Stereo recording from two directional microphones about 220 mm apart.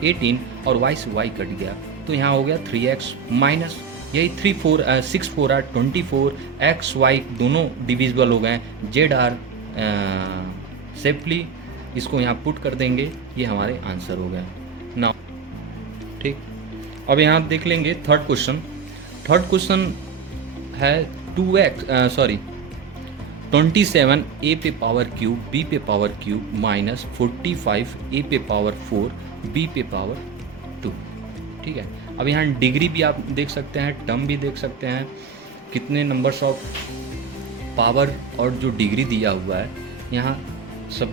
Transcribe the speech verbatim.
Eighteen और Y से Y cut गया तो यहाँ हो गया थ्री एक्स माइनस यही three four six four are twenty four x Y दोनों डिविजिबल हो गए, जेड आर सेफली इसको यहाँ पुट कर देंगे, ये हमारे आंसर हो गया ना। ठीक, अब यहाँ देख लेंगे थर्ड क्वेश्चन। थर्ड क्वेश्चन है to x sorry twenty seven ए पे पावर क्यूब बी पे power cube minus forty five ए पे पावर फोर बी पे पावर टू। ठीक है, अब यहाँ डिग्री भी आप देख सकते हैं, टर्म भी देख सकते हैं, कितने नंबर्स ऑफ पावर और जो डिग्री दिया हुआ है यहाँ सब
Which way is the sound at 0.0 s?
55° right (ahead or behind).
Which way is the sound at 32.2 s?
50° right (ahead or behind).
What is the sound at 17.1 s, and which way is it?
A man's voice, 50° right (ahead or behind).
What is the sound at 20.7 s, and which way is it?
Speech, 50° right (ahead or behind).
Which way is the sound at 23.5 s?
50° right (ahead or behind).